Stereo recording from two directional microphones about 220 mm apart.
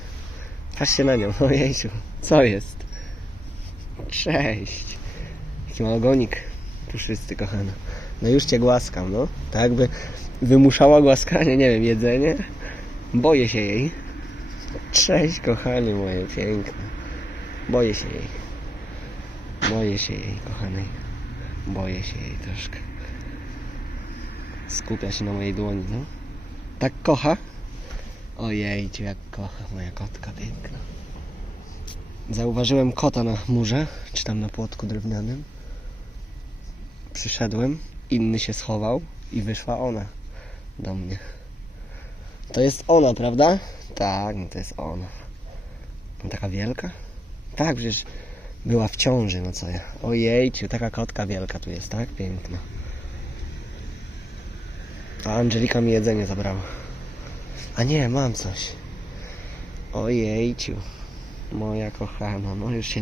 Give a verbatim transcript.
Patrzcie na nią, ojejciu, co jest? Cześć. Jaki ma ogonik puszysty, kochana. No już cię głaskam, no. Tak jakby wymuszała głaskanie, nie wiem, jedzenie. Boję się jej. Cześć, kochanie moje, piękne. Boję się jej. Boję się jej, kochanej. Boję się jej troszkę. Skupia się na mojej dłoni, no. Tak kocha? Ojejciu, jak kocha moja kotka piękna. Zauważyłem kota na murze, czy tam na płotku drewnianym. Przyszedłem, inny się schował i wyszła ona do mnie. To jest ona, prawda? Tak, no to jest ona. No taka wielka? Tak, przecież była w ciąży, no co ja. Ojejciu, taka kotka wielka tu jest, tak? Piękna. A Angelika mi jedzenie zabrała. A nie, mam coś. Ojejciu. Moja kochana, no już się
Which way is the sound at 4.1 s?
5° left (ahead or behind).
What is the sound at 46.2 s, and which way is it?
Speech, 5° left (ahead or behind).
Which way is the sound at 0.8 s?
10° left (ahead or behind).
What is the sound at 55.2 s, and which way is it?
Speech, 5° left (ahead or behind).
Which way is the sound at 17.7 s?
10° left (ahead or behind).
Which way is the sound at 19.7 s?
5° left (ahead or behind).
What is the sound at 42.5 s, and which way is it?
Speech, 25° left (ahead or behind).